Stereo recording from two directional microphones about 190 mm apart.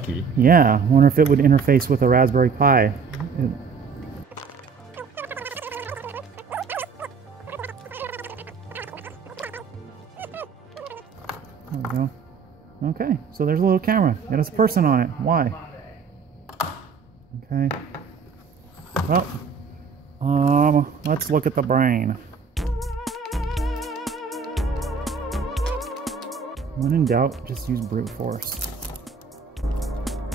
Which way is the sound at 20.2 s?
35° right (ahead or behind).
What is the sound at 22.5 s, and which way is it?
Music, centre (ahead or behind).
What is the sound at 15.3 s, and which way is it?
Speech, 50° right (ahead or behind).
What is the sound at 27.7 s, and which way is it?
Speech, 50° right (ahead or behind).